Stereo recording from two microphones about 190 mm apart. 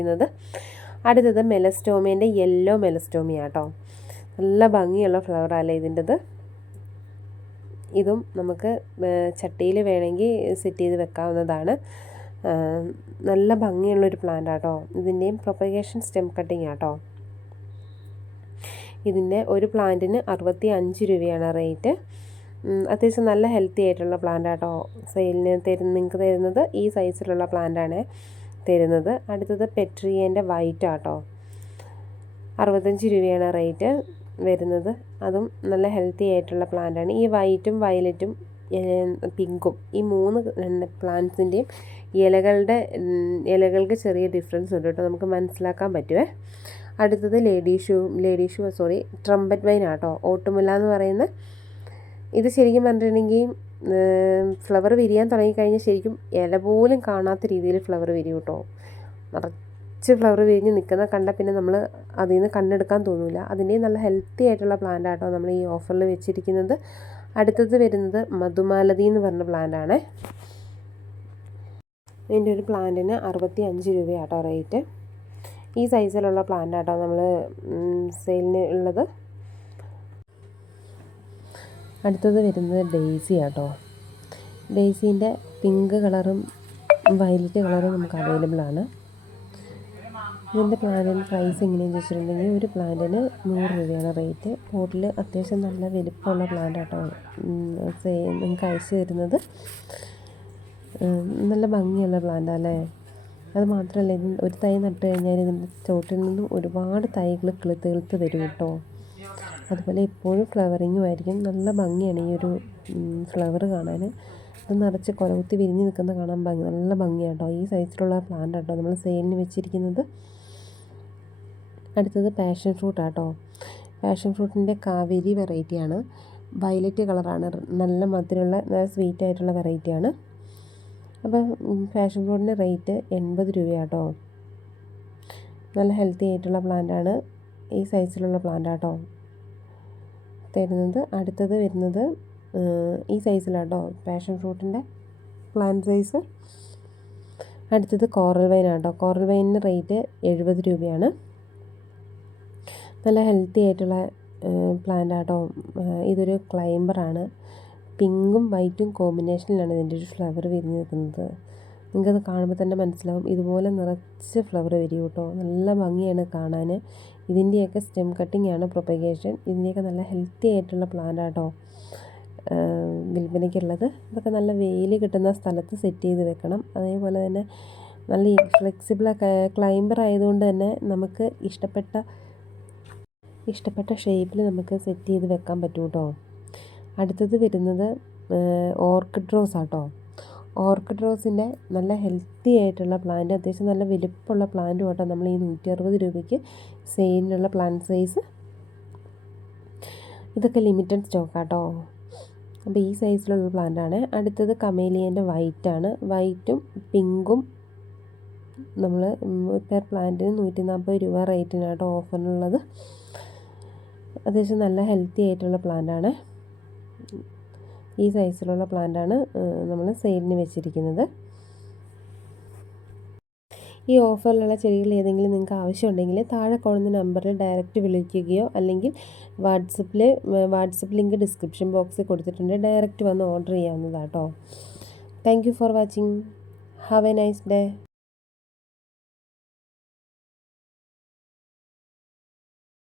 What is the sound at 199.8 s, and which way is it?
A woman's voice, 30° left (ahead or behind).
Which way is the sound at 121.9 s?
25° left (ahead or behind).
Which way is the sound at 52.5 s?
15° left (ahead or behind).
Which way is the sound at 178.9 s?
25° left (ahead or behind).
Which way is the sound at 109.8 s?
25° left (ahead or behind).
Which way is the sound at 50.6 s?
10° right (ahead or behind).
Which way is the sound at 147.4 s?
25° left (ahead or behind).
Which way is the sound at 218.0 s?
30° left (ahead or behind).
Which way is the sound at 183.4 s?
30° left (ahead or behind).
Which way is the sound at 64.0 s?
15° left (ahead or behind).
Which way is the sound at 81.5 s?
25° left (ahead or behind).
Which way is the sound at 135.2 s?
25° left (ahead or behind).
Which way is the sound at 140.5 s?
25° left (ahead or behind).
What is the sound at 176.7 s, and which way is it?
Speech, 25° left (ahead or behind).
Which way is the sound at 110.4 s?
25° left (ahead or behind).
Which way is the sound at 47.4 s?
15° left (ahead or behind).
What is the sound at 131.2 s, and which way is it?
A woman's voice, 25° left (ahead or behind).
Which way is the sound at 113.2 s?
25° left (ahead or behind).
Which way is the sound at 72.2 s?
10° left (ahead or behind).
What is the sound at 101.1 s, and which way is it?
Speech, 25° left (ahead or behind).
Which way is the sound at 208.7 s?
25° left (ahead or behind).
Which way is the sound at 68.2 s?
20° left (ahead or behind).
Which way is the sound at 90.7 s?
20° left (ahead or behind).